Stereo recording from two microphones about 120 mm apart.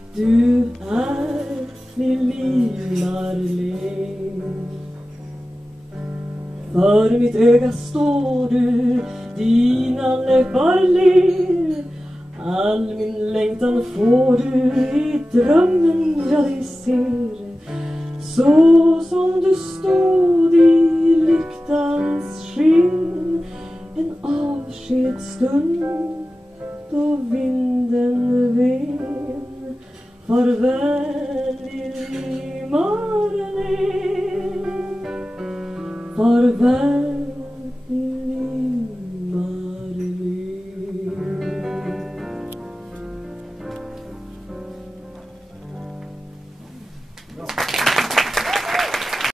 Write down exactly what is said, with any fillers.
Du är min livmarlek. För mitt öga står du, dina läppar ler. All min längtan får du i drömmen jag dig ser. Så som du stod i lyktans skinn, en avskedsstund då vinden ven. Farväl lille Marlene, farväl lille Marlene.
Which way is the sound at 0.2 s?
5° right (ahead or behind).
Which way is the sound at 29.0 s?
15° right (ahead or behind).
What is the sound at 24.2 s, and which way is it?
Music, 10° right (ahead or behind).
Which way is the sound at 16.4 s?
5° right (ahead or behind).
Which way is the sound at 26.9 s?
5° right (ahead or behind).